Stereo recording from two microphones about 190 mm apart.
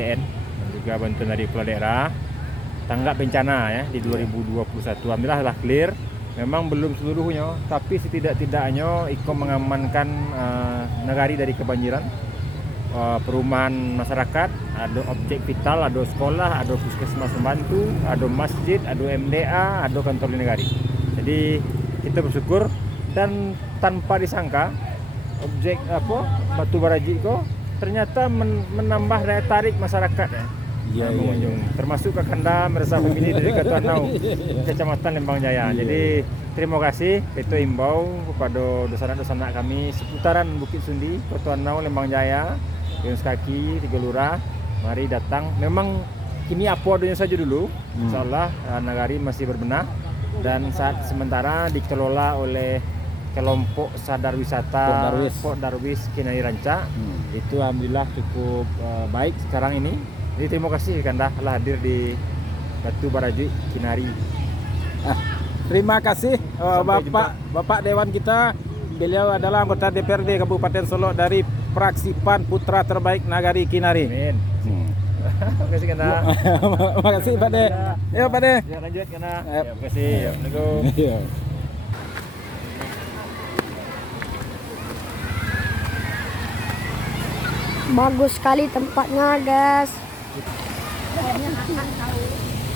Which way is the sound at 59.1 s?
20° right (ahead or behind).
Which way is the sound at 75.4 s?
15° right (ahead or behind).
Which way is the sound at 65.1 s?
20° left (ahead or behind).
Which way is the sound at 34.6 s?
15° right (ahead or behind).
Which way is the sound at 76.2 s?
25° left (ahead or behind).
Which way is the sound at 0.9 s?
5° right (ahead or behind).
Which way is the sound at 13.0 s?
10° right (ahead or behind).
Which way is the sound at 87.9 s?
10° left (ahead or behind).